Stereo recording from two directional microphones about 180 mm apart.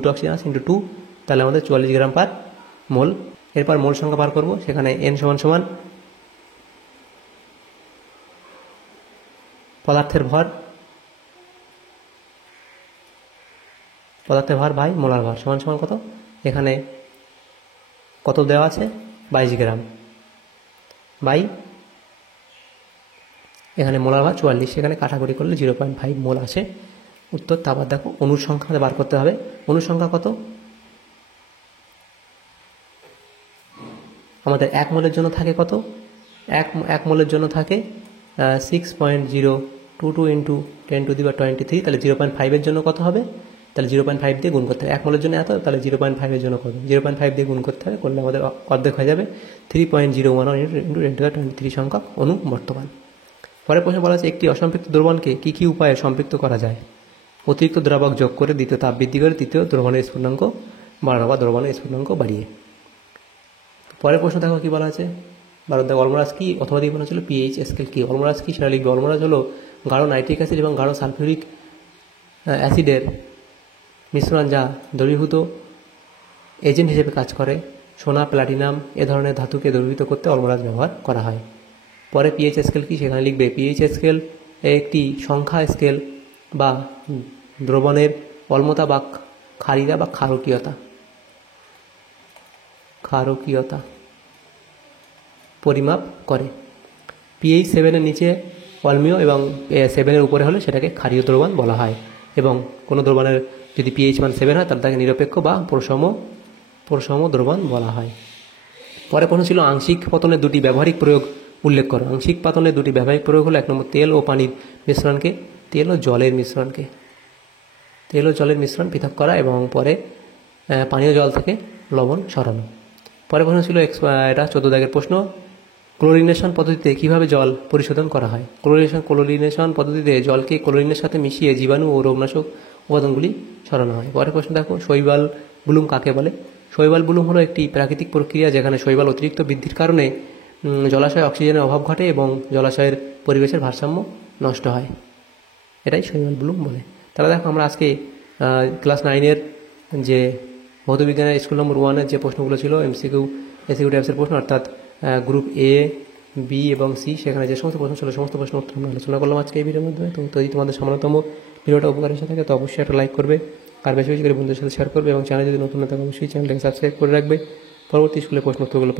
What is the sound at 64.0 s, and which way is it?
A man's voice, 45° right (ahead or behind).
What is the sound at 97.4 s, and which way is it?
A man's voice, 45° right (ahead or behind).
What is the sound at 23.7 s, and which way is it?
A man's voice, 45° right (ahead or behind).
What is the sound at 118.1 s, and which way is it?
Speech, 45° right (ahead or behind).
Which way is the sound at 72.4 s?
45° right (ahead or behind).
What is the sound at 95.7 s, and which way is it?
A man's voice, 40° right (ahead or behind).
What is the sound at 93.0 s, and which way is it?
Speech, 45° right (ahead or behind).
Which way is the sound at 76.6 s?
45° right (ahead or behind).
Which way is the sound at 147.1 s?
50° right (ahead or behind).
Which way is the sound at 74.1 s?
40° right (ahead or behind).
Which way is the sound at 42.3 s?
40° right (ahead or behind).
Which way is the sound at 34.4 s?
40° right (ahead or behind).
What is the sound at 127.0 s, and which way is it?
A man's voice, 50° right (ahead or behind).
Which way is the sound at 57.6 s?
45° right (ahead or behind).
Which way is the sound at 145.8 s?
50° right (ahead or behind).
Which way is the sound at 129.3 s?
50° right (ahead or behind).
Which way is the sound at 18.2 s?
40° right (ahead or behind).